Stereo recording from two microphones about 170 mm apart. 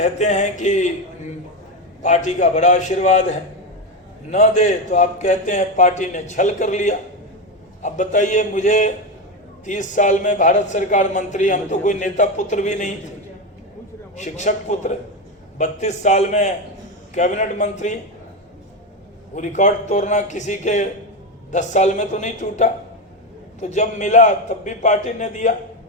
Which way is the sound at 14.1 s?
45° left (ahead or behind).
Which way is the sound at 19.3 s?
45° left (ahead or behind).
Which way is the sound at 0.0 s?
45° left (ahead or behind).